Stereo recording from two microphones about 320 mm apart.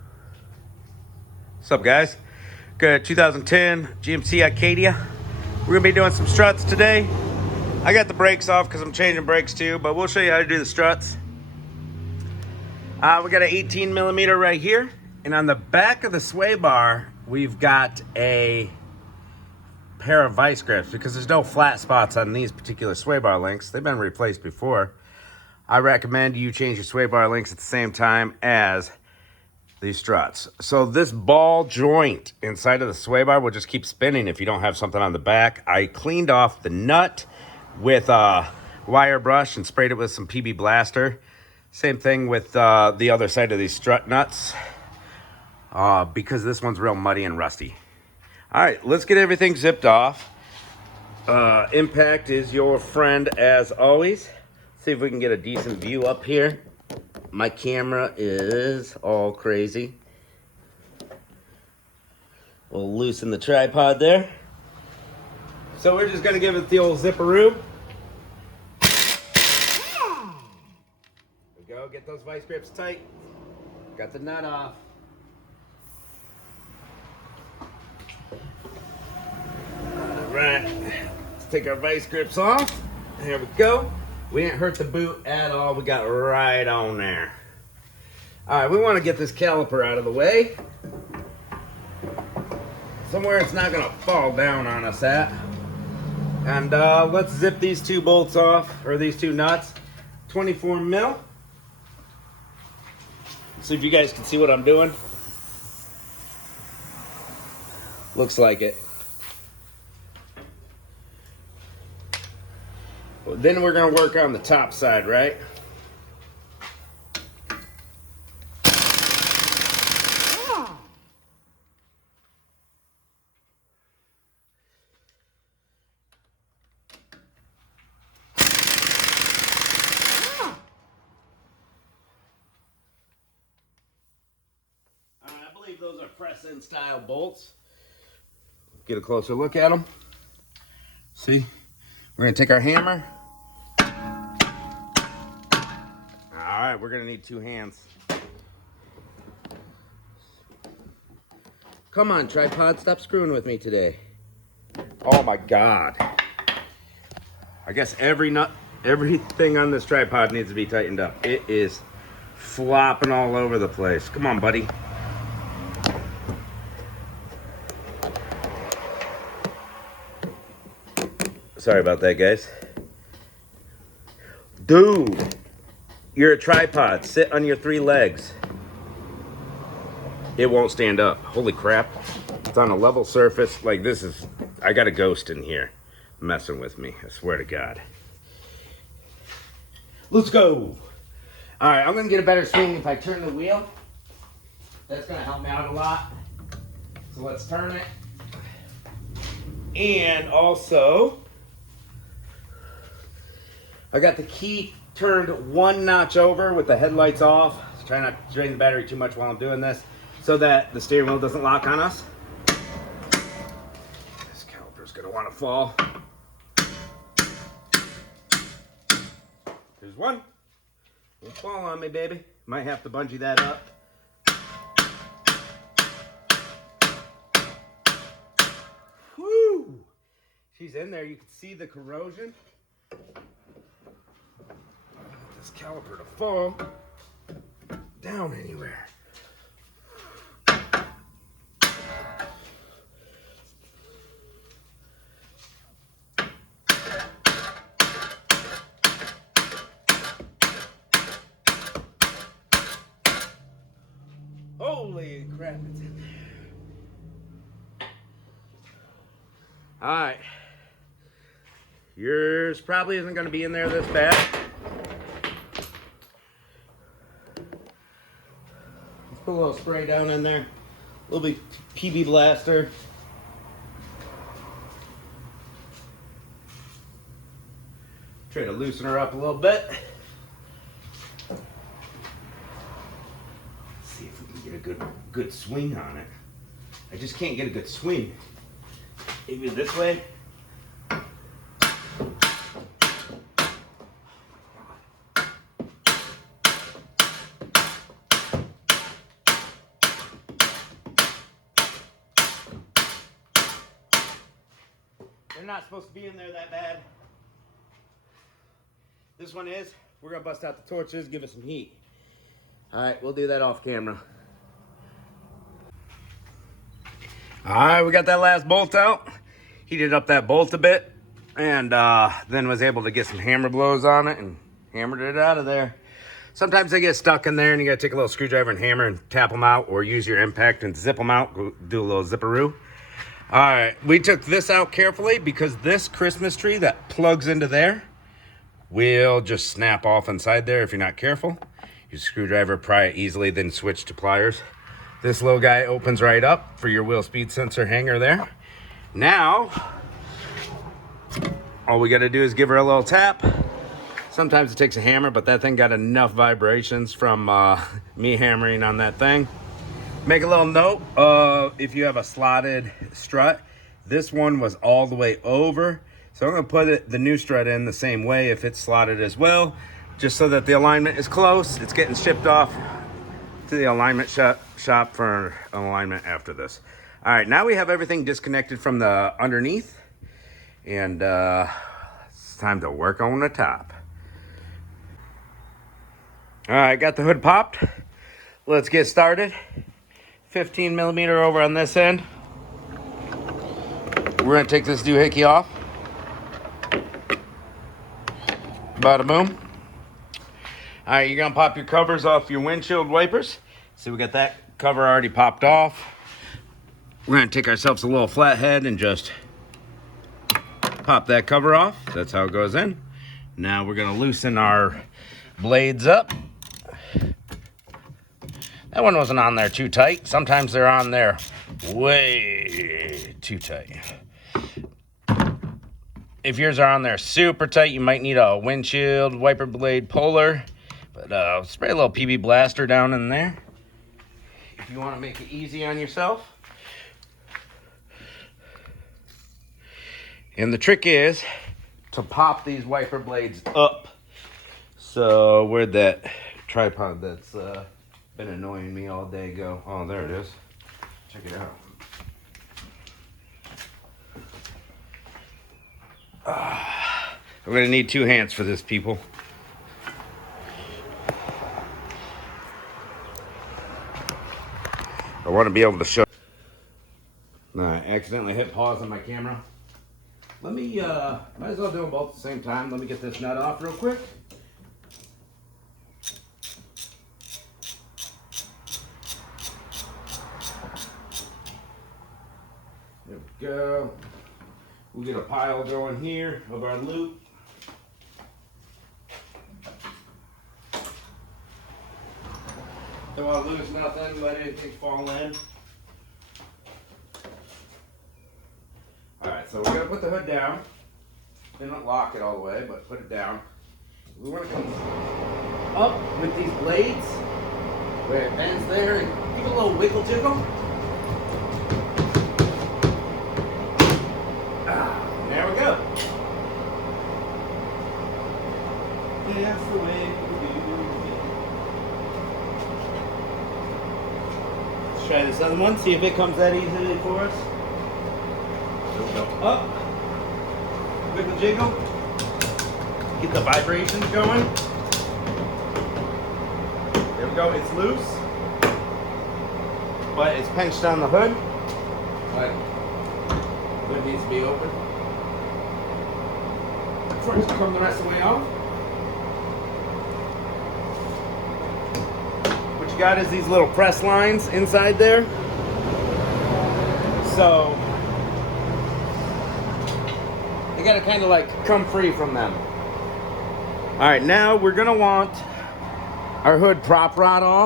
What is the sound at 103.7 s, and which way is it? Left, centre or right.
Speech, centre.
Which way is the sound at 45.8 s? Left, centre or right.
Centre.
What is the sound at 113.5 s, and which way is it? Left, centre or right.
Speech, centre.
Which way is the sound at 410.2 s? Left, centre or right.
Centre.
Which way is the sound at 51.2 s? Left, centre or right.
Centre.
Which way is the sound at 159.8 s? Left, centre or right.
Centre.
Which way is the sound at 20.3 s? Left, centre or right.
Centre.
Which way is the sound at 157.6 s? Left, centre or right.
Centre.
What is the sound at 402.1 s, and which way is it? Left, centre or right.
Speech, centre.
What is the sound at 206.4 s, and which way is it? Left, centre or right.
Speech, centre.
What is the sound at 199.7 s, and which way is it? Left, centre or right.
Speech, right.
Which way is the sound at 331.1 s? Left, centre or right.
Centre.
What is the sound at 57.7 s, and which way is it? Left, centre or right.
Speech, centre.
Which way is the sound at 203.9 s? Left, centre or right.
Centre.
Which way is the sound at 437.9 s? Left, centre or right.
Centre.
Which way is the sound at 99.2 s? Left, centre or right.
Centre.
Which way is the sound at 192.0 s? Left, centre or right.
Centre.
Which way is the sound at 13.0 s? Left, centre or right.
Centre.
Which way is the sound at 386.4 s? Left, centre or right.
Centre.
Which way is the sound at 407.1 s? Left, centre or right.
Centre.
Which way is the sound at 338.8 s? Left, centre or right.
Centre.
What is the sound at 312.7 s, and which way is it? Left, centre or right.
Speech, centre.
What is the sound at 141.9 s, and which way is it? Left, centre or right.
Speech, centre.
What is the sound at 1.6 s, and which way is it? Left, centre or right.
Speech, centre.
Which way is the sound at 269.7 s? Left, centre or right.
Centre.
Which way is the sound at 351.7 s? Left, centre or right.
Centre.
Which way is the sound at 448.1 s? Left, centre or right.
Centre.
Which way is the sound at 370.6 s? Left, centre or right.
Centre.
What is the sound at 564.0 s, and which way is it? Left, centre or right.
Speech, centre.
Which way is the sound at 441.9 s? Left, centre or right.
Centre.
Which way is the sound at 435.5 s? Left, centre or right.
Centre.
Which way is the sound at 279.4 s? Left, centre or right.
Centre.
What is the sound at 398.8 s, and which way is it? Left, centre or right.
Speech, centre.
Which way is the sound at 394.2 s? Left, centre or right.
Centre.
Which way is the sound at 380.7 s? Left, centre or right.
Centre.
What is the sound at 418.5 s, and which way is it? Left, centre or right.
Speech, centre.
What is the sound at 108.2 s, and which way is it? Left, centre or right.
Speech, centre.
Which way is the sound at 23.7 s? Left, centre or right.
Centre.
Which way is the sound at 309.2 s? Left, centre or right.
Centre.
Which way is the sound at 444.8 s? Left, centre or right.
Centre.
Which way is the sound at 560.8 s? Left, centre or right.
Centre.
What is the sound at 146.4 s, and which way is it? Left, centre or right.
Speech, centre.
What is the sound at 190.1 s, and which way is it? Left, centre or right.
Speech, centre.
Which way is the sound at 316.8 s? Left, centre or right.
Centre.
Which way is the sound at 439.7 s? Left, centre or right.
Centre.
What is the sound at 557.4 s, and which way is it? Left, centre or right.
Speech, centre.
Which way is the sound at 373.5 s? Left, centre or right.
Centre.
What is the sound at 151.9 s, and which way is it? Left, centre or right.
Speech, centre.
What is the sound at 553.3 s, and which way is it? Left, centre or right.
Speech, centre.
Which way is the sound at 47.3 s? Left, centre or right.
Centre.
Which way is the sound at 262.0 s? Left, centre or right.
Centre.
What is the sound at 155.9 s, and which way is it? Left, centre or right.
Cutlery, centre.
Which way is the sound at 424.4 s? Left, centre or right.
Centre.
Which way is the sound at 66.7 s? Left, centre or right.
Centre.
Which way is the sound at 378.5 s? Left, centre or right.
Centre.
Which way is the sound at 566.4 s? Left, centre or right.
Centre.